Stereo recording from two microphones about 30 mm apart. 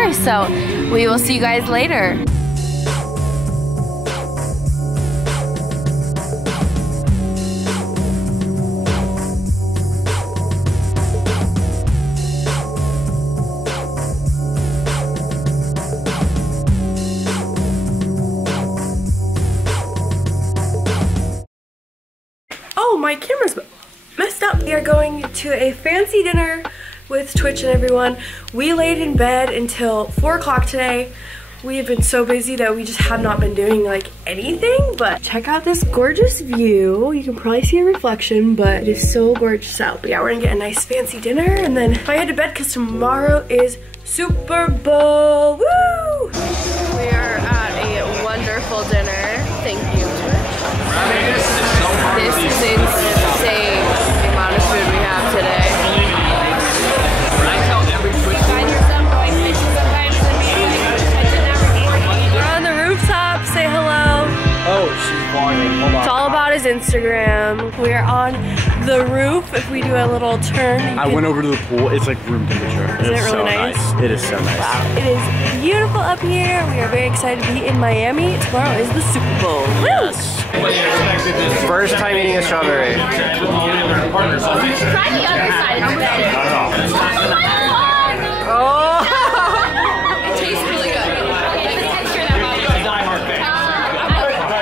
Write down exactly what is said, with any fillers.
So we will see you guys later. Oh, my camera's messed up. We are going to a fancy dinner with Twitch and everyone. We laid in bed until four o'clock today. We have been so busy that we just have not been doing like anything, but check out this gorgeous view. You can probably see a reflection, but it is so gorgeous out. But yeah, we're gonna get a nice fancy dinner and then I head to bed because tomorrow is Super Bowl. Woo! We are at a wonderful dinner. Thank you, Twitch. This is insane, the amount of food we have today. Oh, she's vlogging. Hold on. It's all about his Instagram. We are on the roof. If we do a little turn. I went over to the pool. It's like room temperature. Is it really so nice? nice? It is so nice. Wow. It is beautiful up here. We are very excited to be in Miami. Tomorrow is the Super Bowl. Yes. First time eating a strawberry. Try the other side of the bed. Oh! It tastes really good.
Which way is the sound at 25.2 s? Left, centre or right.
Centre.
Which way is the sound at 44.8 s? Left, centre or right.
Centre.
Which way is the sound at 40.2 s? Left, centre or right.
Centre.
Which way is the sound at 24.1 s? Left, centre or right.
Centre.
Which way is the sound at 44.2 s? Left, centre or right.
Centre.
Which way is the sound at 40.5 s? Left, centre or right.
Centre.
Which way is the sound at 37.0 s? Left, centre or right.
Right.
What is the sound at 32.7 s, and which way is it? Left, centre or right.
Speech, centre.